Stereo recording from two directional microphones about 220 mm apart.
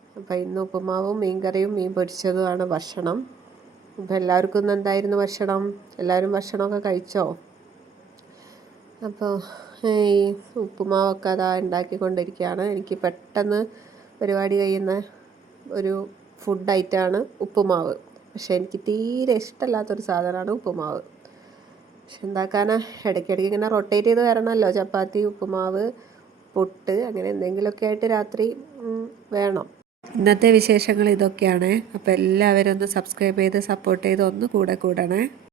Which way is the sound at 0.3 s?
15° right (ahead or behind).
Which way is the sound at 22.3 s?
20° right (ahead or behind).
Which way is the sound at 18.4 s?
15° right (ahead or behind).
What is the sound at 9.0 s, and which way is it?
Speech, 15° right (ahead or behind).